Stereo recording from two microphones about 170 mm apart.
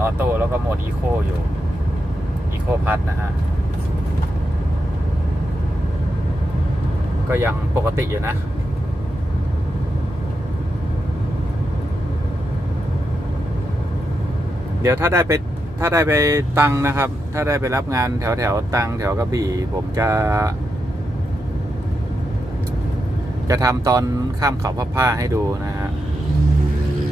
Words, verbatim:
ออโต้แล้วก็โหมดอีโคอยู่อีโคพัทนะฮะก็ยังปกติอยู่นะเดี๋ยวถ้าได้ไปถ้าได้ไปตังนะครับถ้าได้ไปรับงานแถวแถวตังแถวกระบี่ผมจะจะทำตอนข้ามเขาพระผ้าให้ดูนะฮะ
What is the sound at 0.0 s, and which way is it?
Speech, 15° right (ahead or behind).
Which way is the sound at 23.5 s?
20° right (ahead or behind).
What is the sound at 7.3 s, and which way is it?
Speech, 15° right (ahead or behind).